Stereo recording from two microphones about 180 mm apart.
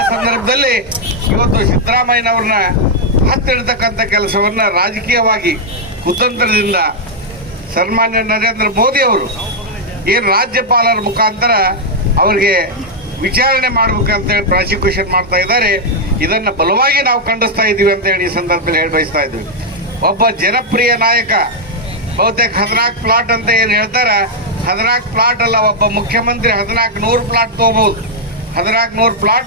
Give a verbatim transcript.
ಸಂದರ್ಭದಲ್ಲಿ ಇವತ್ತು ಸಿದ್ದರಾಮಯ್ಯನವ್ರನ್ನ ಹತ್ತಿಡ್ತಕ್ಕಂಥ ಕೆಲಸವನ್ನ ರಾಜಕೀಯವಾಗಿ ಕುತಂತ್ರದಿಂದ ಸನ್ಮಾನ್ಯ ನರೇಂದ್ರ ಮೋದಿ ಅವರು ಏನು ರಾಜ್ಯಪಾಲರ ಮುಖಾಂತರ ಅವರಿಗೆ ವಿಚಾರಣೆ ಮಾಡ್ಬೇಕಂತ ಹೇಳಿ ಪ್ರಾಸಿಕ್ಯೂಷನ್ ಮಾಡ್ತಾ ಇದ್ದಾರೆ. ಇದನ್ನ ಬಲವಾಗಿ ನಾವು ಖಂಡಿಸ್ತಾ ಇದ್ದೀವಿ ಅಂತ ಹೇಳಿ ಈ ಸಂದರ್ಭದಲ್ಲಿ ಹೇಳಿ ಬಯಸ್ತಾ ಇದ್ವಿ. ಒಬ್ಬ ಜನಪ್ರಿಯ ನಾಯಕ ಬಹುತೇಕ ಹದಿನಾಲ್ಕು ಪ್ಲಾಟ್ ಅಂತ ಏನು ಹೇಳ್ತಾರೆ, ಹದಿನಾಲ್ಕು ಪ್ಲಾಟ್ ಅಲ್ಲ, ಒಬ್ಬ ಮುಖ್ಯಮಂತ್ರಿ ಹದಿನಾಲ್ಕು ನೂರು ಪ್ಲಾಟ್ ತಗೋಬಹುದು. ಹದಿನಾಲ್ಕು ನೂರು ಪ್ಲಾಟ್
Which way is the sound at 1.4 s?
60° right (ahead or behind).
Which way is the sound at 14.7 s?
60° right (ahead or behind).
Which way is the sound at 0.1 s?
60° right (ahead or behind).